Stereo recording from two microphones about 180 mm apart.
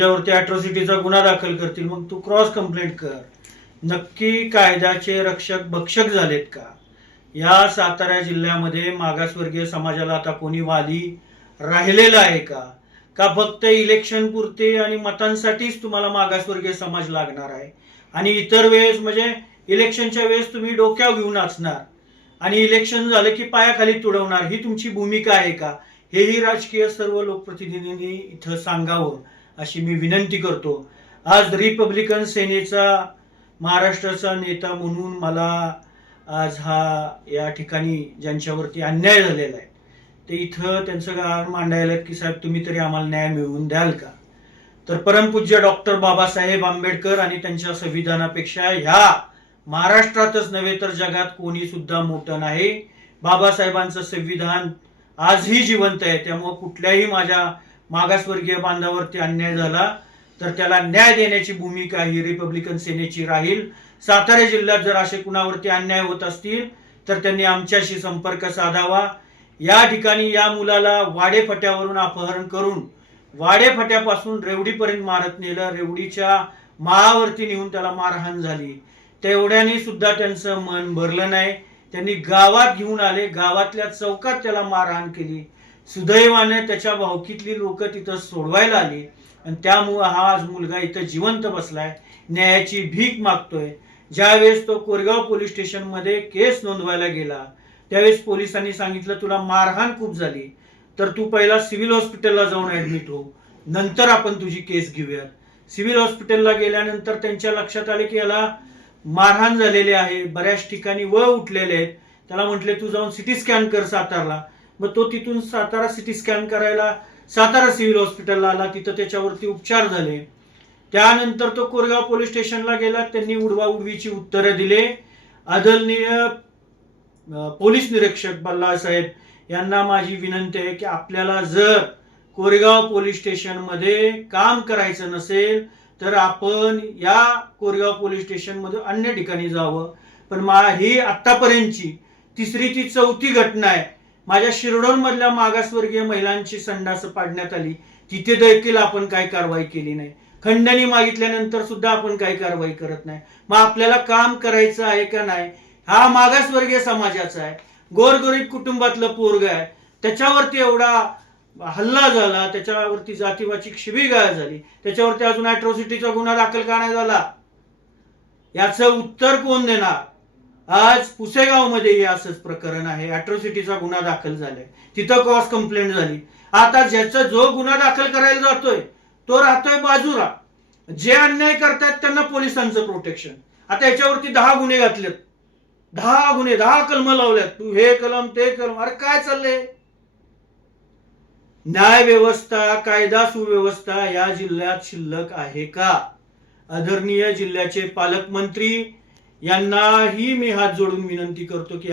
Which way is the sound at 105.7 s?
20° left (ahead or behind).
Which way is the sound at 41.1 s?
20° left (ahead or behind).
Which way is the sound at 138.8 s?
20° left (ahead or behind).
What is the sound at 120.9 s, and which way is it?
Speech, 20° left (ahead or behind).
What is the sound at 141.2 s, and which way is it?
A man's voice, 20° left (ahead or behind).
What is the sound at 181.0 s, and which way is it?
Speech, 20° left (ahead or behind).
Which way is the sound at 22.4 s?
20° left (ahead or behind).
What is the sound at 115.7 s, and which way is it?
Speech, 15° left (ahead or behind).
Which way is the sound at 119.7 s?
20° left (ahead or behind).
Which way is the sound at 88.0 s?
20° left (ahead or behind).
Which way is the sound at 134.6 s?
20° left (ahead or behind).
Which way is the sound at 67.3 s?
20° left (ahead or behind).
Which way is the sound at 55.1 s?
20° left (ahead or behind).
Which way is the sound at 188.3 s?
15° left (ahead or behind).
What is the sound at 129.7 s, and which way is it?
Speech, 20° left (ahead or behind).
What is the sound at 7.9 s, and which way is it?
A man's voice, 20° left (ahead or behind).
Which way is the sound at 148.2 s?
15° left (ahead or behind).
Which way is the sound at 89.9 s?
20° left (ahead or behind).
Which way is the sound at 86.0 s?
20° left (ahead or behind).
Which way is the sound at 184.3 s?
15° left (ahead or behind).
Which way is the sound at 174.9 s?
15° left (ahead or behind).